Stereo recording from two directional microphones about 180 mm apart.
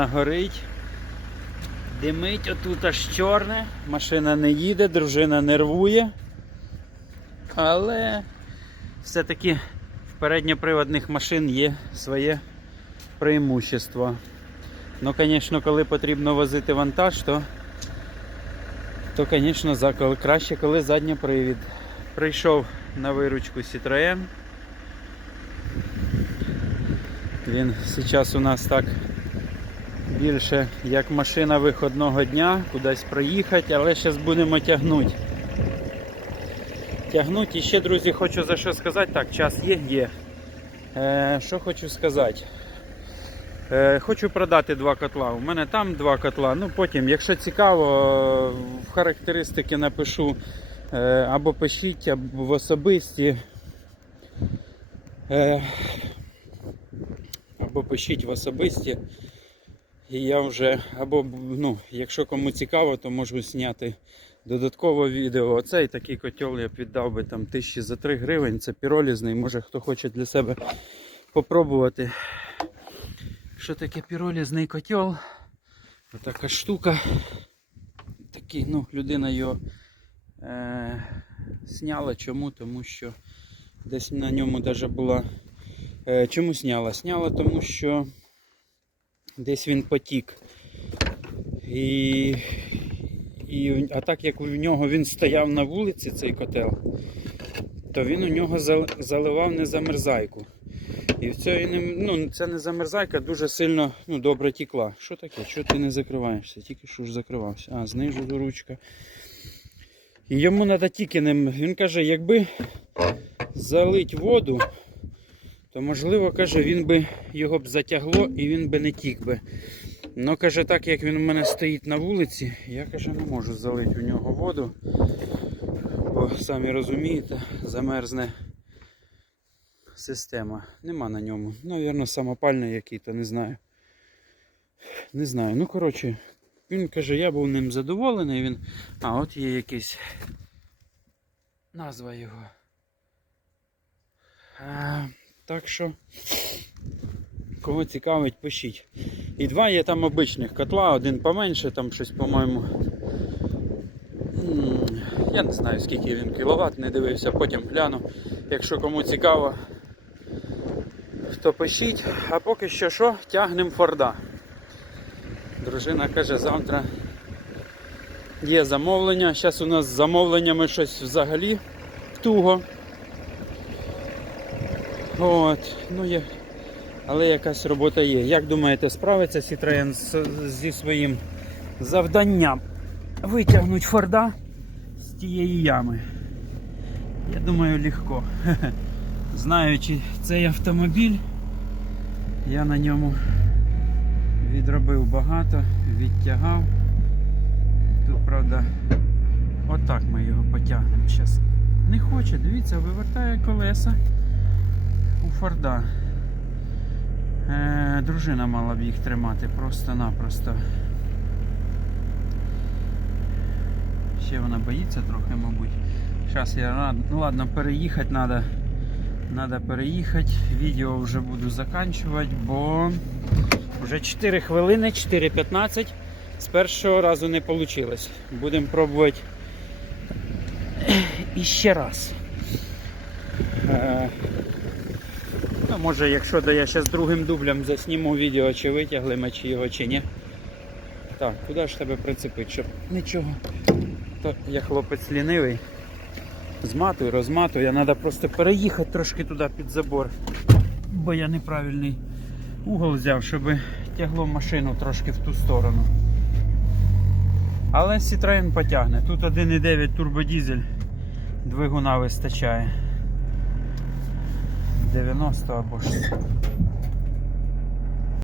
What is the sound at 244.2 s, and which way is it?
Speech, 35° right (ahead or behind).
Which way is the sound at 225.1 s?
40° right (ahead or behind).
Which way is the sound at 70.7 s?
30° right (ahead or behind).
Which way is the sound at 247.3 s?
45° right (ahead or behind).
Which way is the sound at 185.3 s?
10° right (ahead or behind).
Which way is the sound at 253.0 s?
10° right (ahead or behind).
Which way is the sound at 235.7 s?
20° right (ahead or behind).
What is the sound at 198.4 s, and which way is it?
Speech, 15° right (ahead or behind).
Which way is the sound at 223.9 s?
5° right (ahead or behind).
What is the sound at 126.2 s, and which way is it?
Speech, 40° right (ahead or behind).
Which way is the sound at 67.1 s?
10° right (ahead or behind).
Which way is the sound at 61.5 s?
40° right (ahead or behind).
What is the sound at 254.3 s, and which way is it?
Speech, 20° right (ahead or behind).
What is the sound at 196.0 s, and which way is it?
Speech, 20° right (ahead or behind).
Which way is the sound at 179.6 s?
55° right (ahead or behind).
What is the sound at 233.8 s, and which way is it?
Speech, 45° right (ahead or behind).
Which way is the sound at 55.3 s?
40° right (ahead or behind).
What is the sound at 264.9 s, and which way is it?
Speech, 15° right (ahead or behind).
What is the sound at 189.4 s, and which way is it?
Speech, 35° right (ahead or behind).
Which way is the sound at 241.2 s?
35° right (ahead or behind).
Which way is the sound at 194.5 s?
20° right (ahead or behind).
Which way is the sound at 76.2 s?
40° right (ahead or behind).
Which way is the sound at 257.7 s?
20° right (ahead or behind).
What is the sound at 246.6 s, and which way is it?
Speech, 25° right (ahead or behind).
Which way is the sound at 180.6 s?
35° right (ahead or behind).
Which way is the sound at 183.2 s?
25° right (ahead or behind).